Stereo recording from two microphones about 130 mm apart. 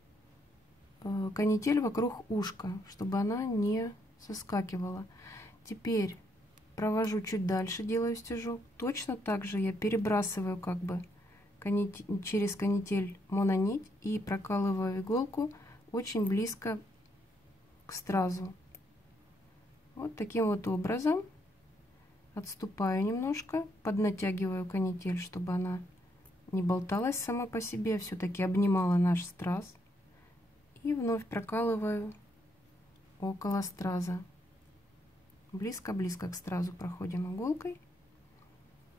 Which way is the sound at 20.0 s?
20° left (ahead or behind).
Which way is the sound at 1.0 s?
30° left (ahead or behind).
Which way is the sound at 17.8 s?
20° left (ahead or behind).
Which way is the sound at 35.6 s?
25° left (ahead or behind).